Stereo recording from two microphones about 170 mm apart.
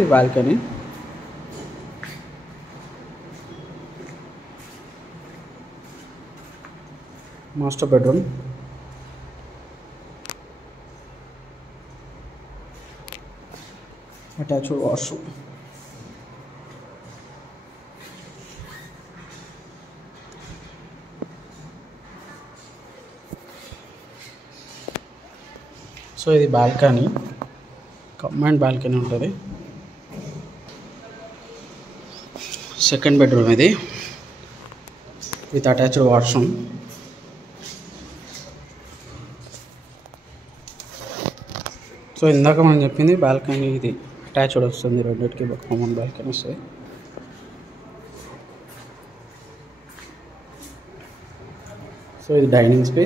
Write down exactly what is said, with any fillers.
balcony. Master bedroom. Attached washroom. So this balcony, command balcony untadi. Second bedroom idi with attached washroom. So indaka మనం చెప్పింది balcony ఇది attached వస్తుంది, రెండిటికి common balcony వస్తుంది. So ఇది dining space.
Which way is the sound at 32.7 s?
5° left (ahead or behind).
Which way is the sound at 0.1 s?
10° left (ahead or behind).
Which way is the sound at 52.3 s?
20° right (ahead or behind).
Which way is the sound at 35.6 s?
15° right (ahead or behind).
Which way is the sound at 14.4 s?
15° left (ahead or behind).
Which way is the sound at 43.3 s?
Centre (ahead or behind).